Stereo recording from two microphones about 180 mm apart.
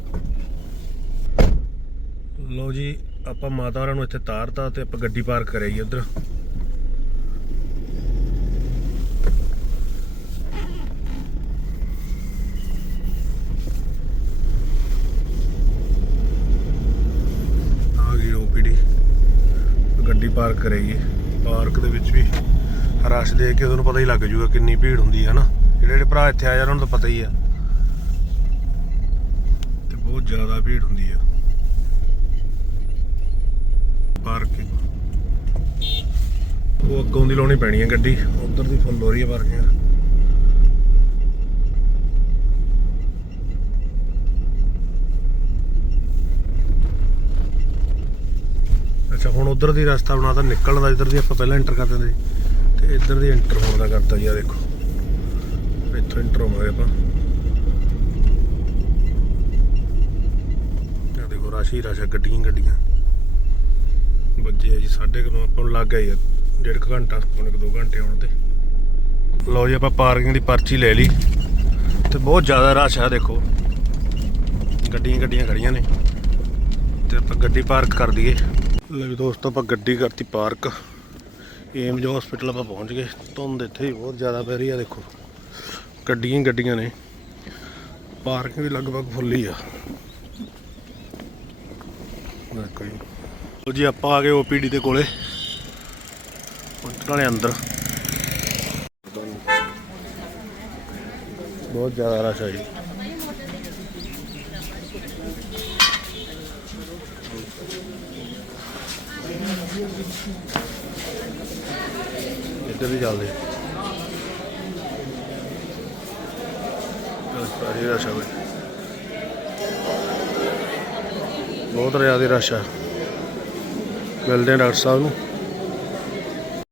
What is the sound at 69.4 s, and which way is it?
Speech, 5° right (ahead or behind).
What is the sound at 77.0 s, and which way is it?
Speech, 5° right (ahead or behind).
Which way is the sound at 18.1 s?
20° right (ahead or behind).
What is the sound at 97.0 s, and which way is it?
Speech, 5° right (ahead or behind).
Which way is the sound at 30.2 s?
20° right (ahead or behind).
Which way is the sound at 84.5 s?
30° right (ahead or behind).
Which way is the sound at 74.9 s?
Centre (ahead or behind).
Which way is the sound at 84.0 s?
25° right (ahead or behind).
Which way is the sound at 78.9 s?
30° right (ahead or behind).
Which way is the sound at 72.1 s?
15° right (ahead or behind).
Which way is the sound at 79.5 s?
10° right (ahead or behind).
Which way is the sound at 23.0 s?
20° right (ahead or behind).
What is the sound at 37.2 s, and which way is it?
Speech, 5° right (ahead or behind).